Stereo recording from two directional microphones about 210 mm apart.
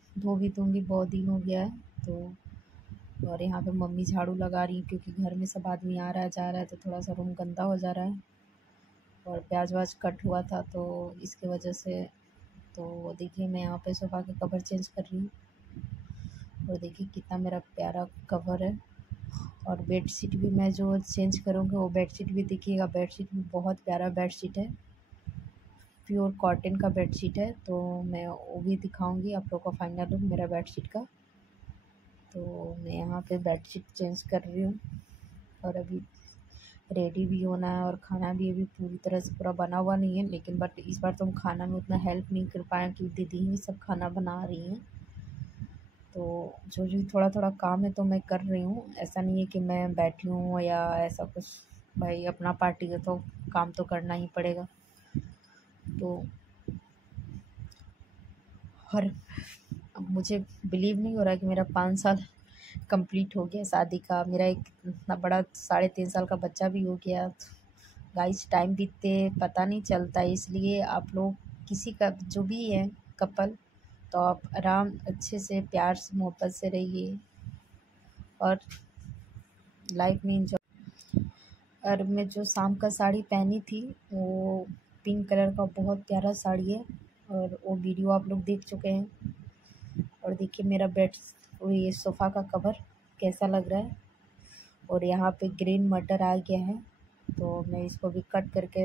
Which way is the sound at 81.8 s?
10° right (ahead or behind).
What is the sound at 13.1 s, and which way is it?
Speech, 5° right (ahead or behind).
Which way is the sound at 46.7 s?
5° right (ahead or behind).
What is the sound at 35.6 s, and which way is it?
Speech, 10° right (ahead or behind).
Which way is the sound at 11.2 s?
10° left (ahead or behind).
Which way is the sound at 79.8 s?
15° right (ahead or behind).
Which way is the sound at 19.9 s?
5° right (ahead or behind).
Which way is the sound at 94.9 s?
10° right (ahead or behind).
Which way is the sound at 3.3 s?
10° right (ahead or behind).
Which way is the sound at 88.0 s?
5° right (ahead or behind).